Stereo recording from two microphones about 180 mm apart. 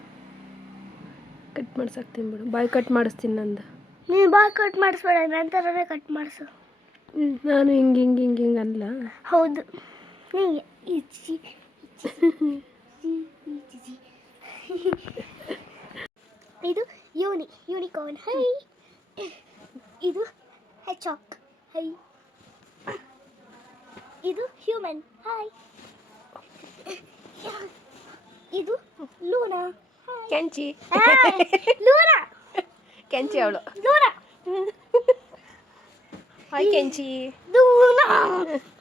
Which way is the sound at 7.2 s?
5° left (ahead or behind).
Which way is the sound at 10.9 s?
30° right (ahead or behind).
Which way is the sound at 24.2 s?
10° right (ahead or behind).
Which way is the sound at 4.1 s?
15° right (ahead or behind).